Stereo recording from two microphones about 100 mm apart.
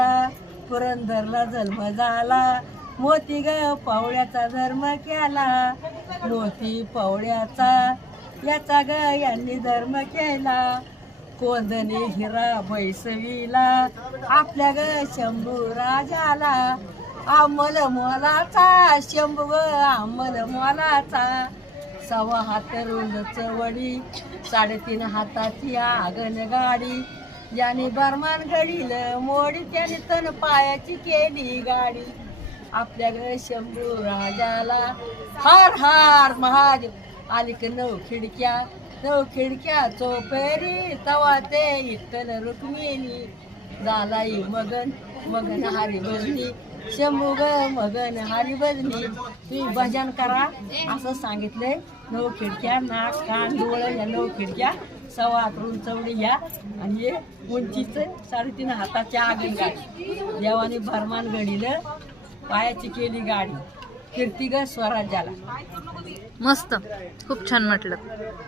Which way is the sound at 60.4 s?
50° left (ahead or behind).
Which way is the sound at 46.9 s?
45° left (ahead or behind).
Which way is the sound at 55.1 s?
45° left (ahead or behind).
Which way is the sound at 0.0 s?
25° left (ahead or behind).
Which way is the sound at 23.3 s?
35° left (ahead or behind).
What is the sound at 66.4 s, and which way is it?
Speech, 35° left (ahead or behind).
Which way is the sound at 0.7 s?
25° left (ahead or behind).